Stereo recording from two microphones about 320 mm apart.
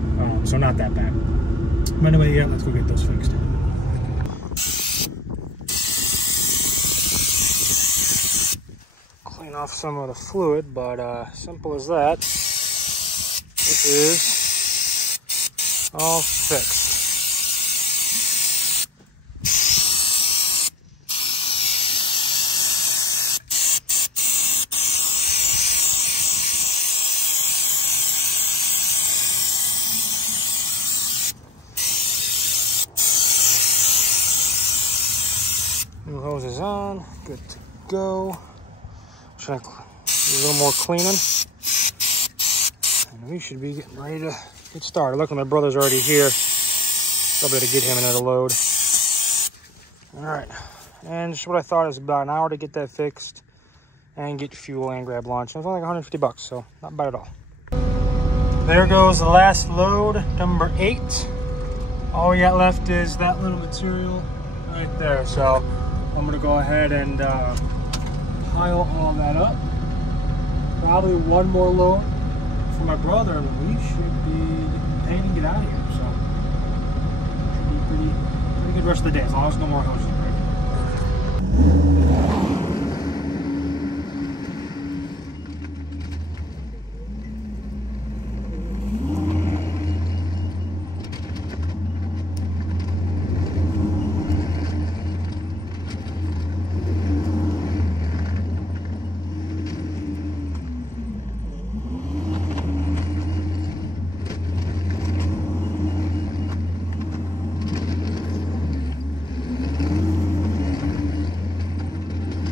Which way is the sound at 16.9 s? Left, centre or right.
Centre.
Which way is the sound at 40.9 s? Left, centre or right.
Centre.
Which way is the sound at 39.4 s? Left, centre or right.
Centre.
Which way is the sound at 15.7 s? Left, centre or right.
Centre.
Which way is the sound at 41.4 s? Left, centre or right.
Left.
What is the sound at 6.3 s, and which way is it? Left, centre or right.
Squeal, centre.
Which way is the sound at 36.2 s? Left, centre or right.
Centre.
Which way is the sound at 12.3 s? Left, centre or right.
Centre.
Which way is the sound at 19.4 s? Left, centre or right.
Left.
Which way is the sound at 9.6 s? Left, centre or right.
Centre.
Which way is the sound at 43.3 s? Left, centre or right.
Centre.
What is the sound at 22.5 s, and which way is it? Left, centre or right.
Spray, centre.